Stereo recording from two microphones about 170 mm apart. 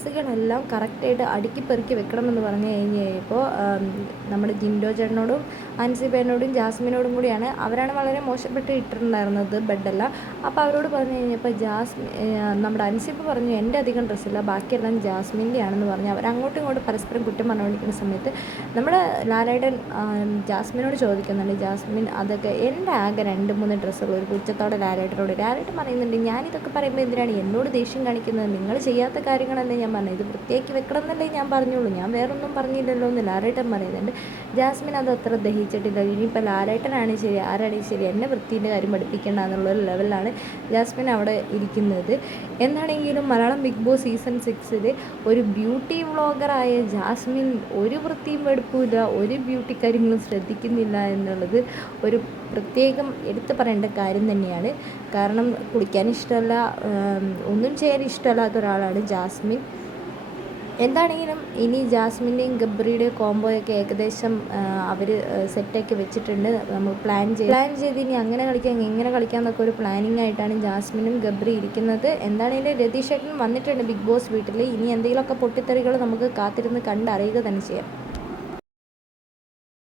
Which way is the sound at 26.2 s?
15° right (ahead or behind).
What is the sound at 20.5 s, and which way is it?
A woman's voice, 15° right (ahead or behind).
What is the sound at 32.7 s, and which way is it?
A woman's voice, 15° right (ahead or behind).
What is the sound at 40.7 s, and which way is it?
Speech, 15° right (ahead or behind).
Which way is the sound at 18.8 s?
15° right (ahead or behind).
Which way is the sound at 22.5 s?
15° right (ahead or behind).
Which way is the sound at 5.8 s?
15° right (ahead or behind).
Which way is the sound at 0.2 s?
15° right (ahead or behind).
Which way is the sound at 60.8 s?
15° right (ahead or behind).